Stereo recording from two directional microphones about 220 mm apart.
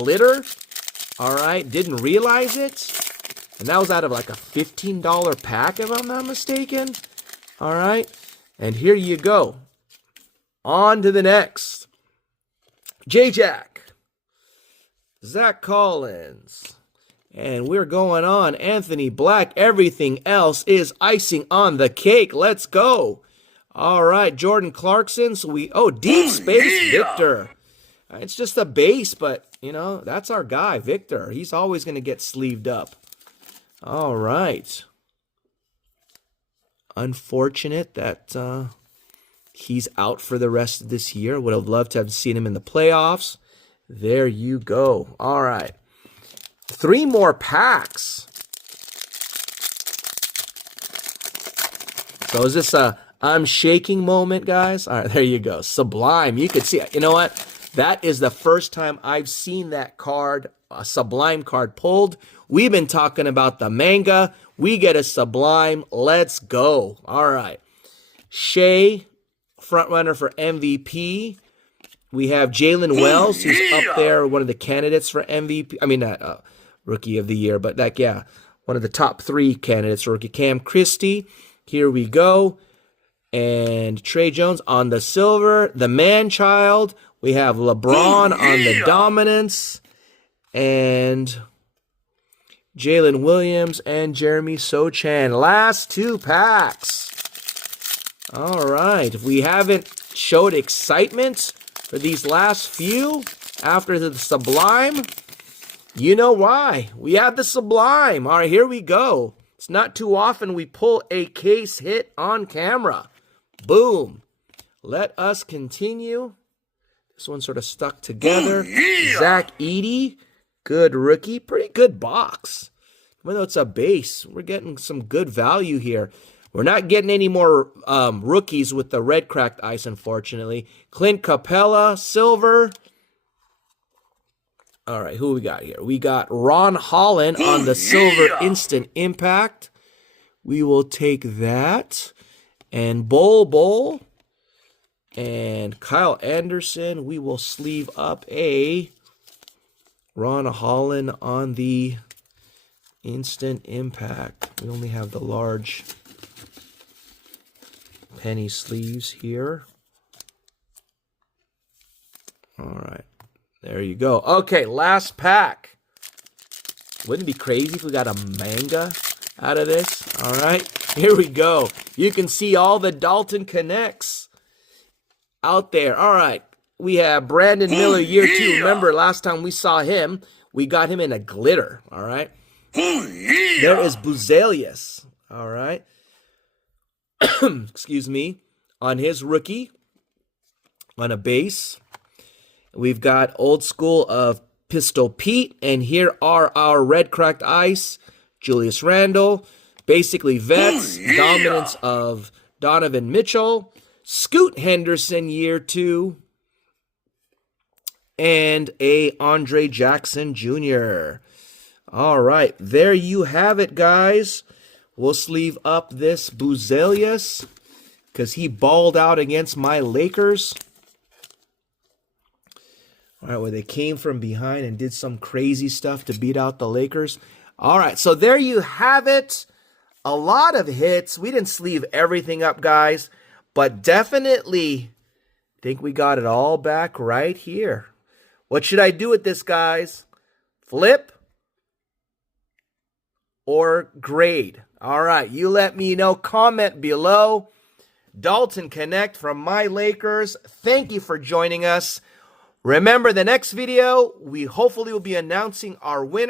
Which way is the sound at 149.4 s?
25° left (ahead or behind).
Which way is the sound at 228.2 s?
20° left (ahead or behind).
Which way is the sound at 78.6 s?
15° left (ahead or behind).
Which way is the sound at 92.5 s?
30° left (ahead or behind).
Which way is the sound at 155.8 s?
50° left (ahead or behind).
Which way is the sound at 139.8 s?
35° left (ahead or behind).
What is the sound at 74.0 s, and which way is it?
Speech, 30° left (ahead or behind).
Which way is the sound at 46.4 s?
20° right (ahead or behind).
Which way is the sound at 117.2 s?
25° left (ahead or behind).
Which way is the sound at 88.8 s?
30° left (ahead or behind).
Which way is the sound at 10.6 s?
10° left (ahead or behind).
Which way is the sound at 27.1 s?
30° left (ahead or behind).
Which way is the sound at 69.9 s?
30° left (ahead or behind).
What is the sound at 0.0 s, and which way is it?
Speech, 20° left (ahead or behind).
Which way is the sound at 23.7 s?
30° left (ahead or behind).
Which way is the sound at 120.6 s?
15° left (ahead or behind).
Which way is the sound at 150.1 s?
35° left (ahead or behind).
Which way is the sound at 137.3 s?
Centre (ahead or behind).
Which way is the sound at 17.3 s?
30° left (ahead or behind).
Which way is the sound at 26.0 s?
Centre (ahead or behind).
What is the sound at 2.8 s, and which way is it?
Crumpling, 5° left (ahead or behind).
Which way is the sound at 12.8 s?
30° left (ahead or behind).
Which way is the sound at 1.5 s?
25° left (ahead or behind).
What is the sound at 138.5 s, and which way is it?
Speech, 35° left (ahead or behind).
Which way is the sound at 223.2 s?
40° left (ahead or behind).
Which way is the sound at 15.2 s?
35° left (ahead or behind).